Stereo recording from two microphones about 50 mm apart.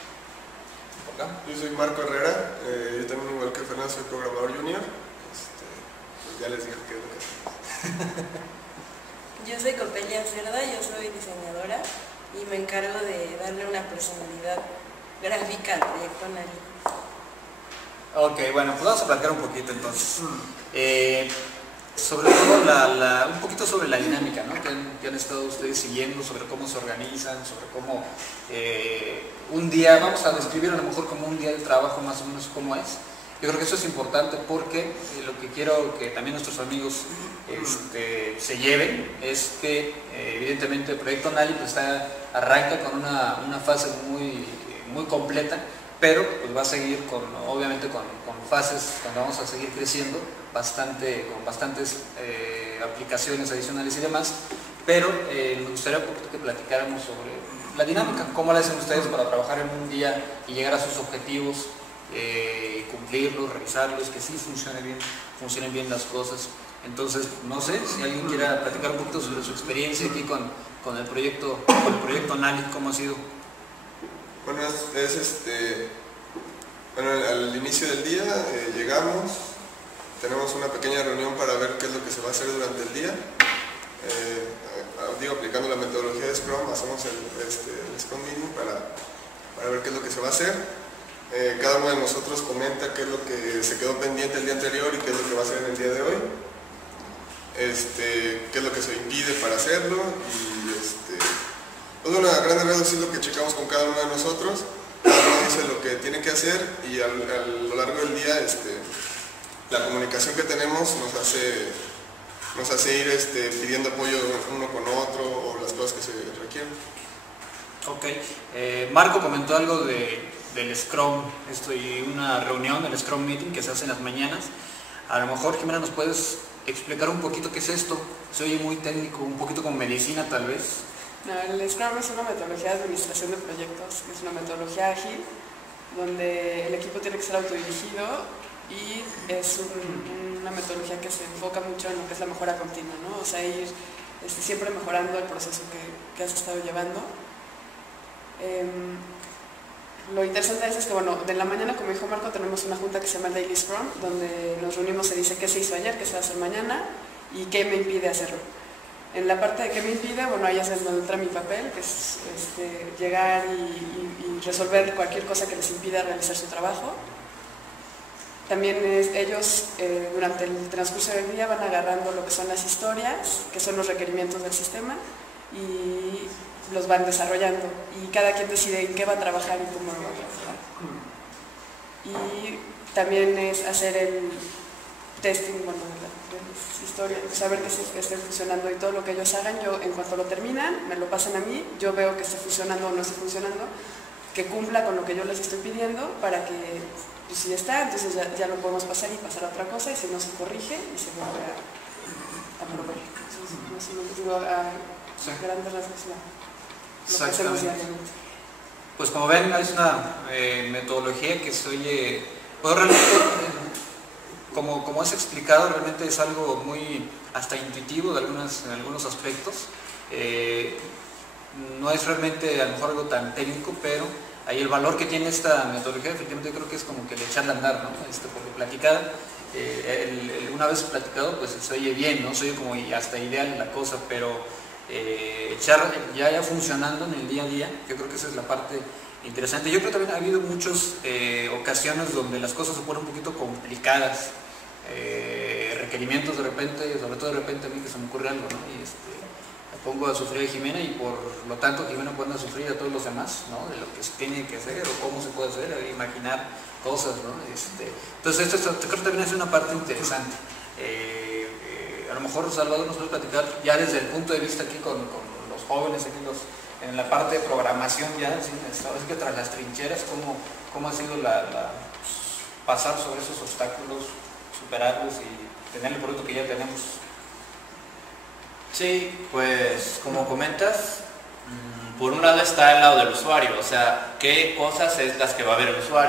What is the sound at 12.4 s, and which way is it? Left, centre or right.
A man's voice, centre.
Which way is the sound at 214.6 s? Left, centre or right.
Centre.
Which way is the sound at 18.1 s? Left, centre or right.
Centre.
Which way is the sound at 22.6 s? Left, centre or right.
Centre.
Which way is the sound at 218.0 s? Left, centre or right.
Centre.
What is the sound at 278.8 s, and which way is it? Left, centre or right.
A man's voice, centre.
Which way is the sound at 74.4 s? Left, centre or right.
Centre.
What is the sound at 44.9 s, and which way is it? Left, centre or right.
A man's voice, centre.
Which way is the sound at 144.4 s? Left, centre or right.
Centre.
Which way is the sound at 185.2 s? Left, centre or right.
Centre.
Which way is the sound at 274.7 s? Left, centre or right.
Centre.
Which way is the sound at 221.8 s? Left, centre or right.
Centre.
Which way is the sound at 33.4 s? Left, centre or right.
Centre.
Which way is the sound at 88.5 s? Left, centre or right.
Centre.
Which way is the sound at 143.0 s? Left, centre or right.
Centre.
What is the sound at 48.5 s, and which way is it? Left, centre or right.
A man's voice, centre.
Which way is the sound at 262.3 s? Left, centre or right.
Centre.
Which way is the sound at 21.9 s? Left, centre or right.
Centre.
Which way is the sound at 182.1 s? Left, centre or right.
Centre.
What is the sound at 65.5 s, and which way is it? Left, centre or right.
A man's voice, centre.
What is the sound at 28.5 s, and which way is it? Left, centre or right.
A man's voice, centre.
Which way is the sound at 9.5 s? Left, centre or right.
Centre.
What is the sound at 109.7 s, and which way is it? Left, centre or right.
Speech, centre.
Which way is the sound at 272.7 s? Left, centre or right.
Centre.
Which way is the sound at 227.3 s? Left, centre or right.
Centre.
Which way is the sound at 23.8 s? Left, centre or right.
Centre.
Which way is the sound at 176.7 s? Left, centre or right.
Centre.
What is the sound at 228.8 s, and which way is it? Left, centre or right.
A man's voice, centre.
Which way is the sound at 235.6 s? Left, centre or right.
Centre.